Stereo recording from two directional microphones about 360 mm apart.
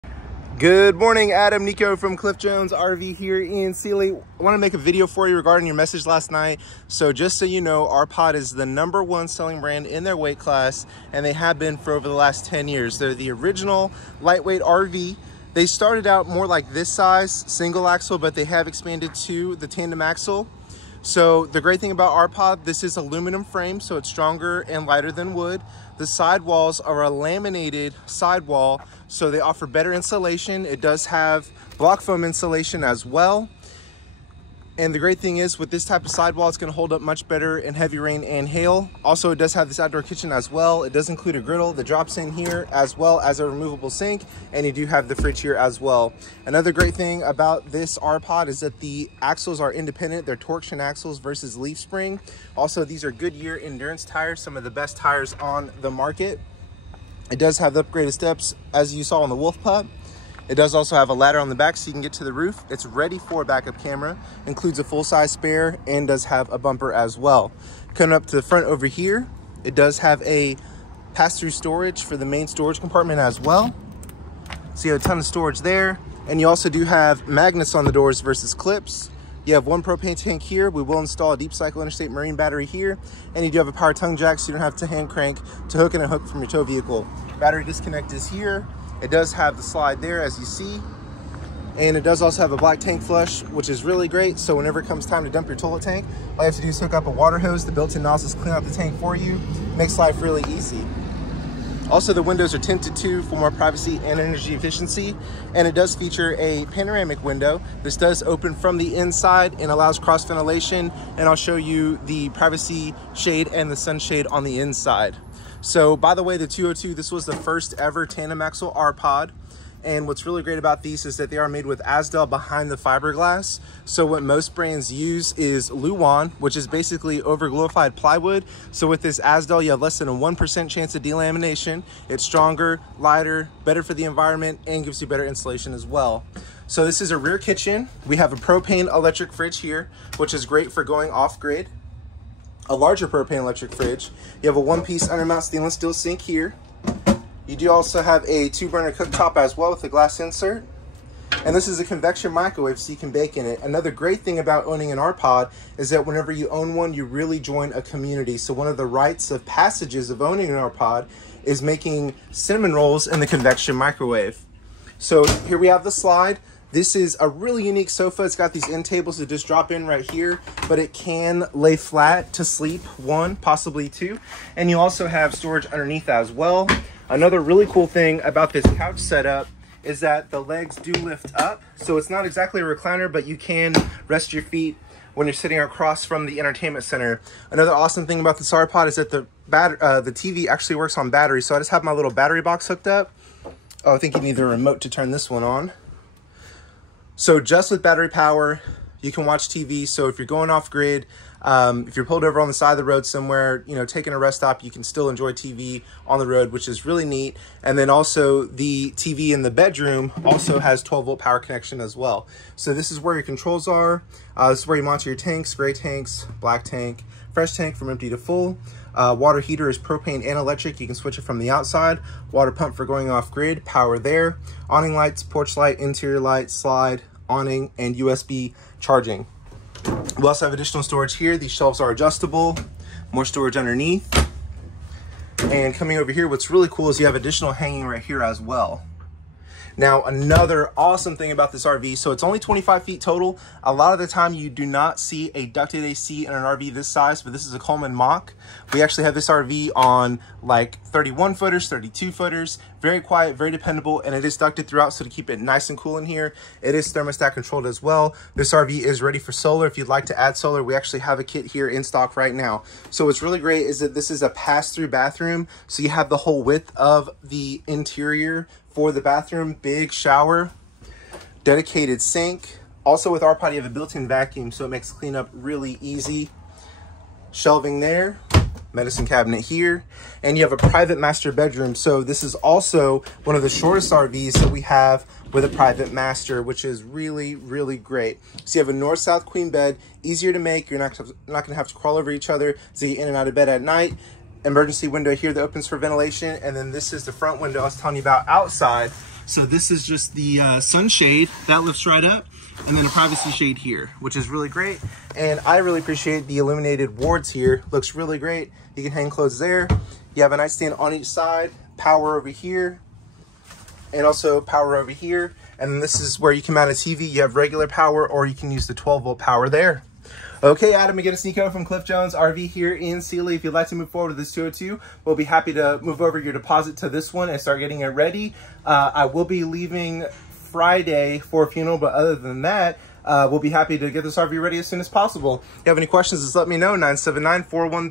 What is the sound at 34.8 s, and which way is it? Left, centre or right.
Speech, centre.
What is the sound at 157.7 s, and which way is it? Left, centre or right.
Speech, centre.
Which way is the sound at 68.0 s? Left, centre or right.
Centre.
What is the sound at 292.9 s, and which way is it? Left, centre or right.
Speech, centre.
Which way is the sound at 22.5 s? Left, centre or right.
Centre.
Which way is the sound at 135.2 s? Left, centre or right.
Centre.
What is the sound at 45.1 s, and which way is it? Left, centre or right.
Speech, centre.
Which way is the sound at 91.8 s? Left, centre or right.
Centre.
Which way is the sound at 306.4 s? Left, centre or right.
Centre.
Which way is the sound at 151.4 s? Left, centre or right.
Centre.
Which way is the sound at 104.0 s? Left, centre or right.
Left.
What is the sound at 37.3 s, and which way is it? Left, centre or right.
Speech, left.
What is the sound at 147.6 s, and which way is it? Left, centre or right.
Speech, centre.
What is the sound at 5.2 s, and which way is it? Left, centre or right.
Speech, left.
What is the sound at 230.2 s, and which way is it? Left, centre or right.
Speech, centre.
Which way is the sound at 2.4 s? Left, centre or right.
Left.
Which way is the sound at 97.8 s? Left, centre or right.
Left.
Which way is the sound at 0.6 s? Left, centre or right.
Centre.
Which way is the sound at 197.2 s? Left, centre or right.
Centre.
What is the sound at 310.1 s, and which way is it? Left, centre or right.
Speech, centre.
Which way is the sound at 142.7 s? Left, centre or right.
Centre.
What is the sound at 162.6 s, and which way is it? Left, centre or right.
Speech, centre.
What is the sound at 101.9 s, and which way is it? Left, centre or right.
Speech, centre.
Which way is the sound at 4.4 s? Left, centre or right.
Left.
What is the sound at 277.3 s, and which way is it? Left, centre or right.
Speech, centre.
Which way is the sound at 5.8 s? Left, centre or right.
Left.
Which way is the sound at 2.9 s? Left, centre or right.
Centre.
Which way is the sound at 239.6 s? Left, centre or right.
Centre.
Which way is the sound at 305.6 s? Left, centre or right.
Left.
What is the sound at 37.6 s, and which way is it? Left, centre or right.
Speech, centre.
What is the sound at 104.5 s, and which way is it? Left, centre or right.
Speech, centre.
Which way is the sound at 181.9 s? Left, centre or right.
Centre.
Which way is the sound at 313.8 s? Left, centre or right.
Centre.